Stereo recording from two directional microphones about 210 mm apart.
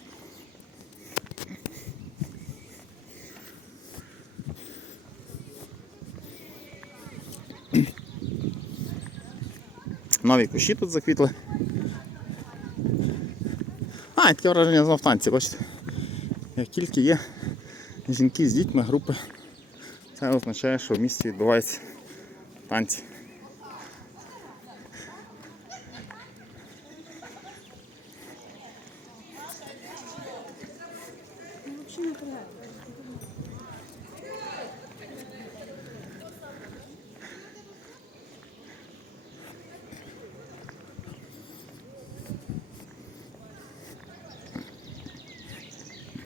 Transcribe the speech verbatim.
Нові кущі тут заквітли. А, і таке враження знов танці, бачите. Як тільки є жінки з дітьми, групи, це означає, що в місті відбуваються танці.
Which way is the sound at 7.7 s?
30° left (ahead or behind).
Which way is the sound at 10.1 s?
10° left (ahead or behind).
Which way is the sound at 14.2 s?
20° left (ahead or behind).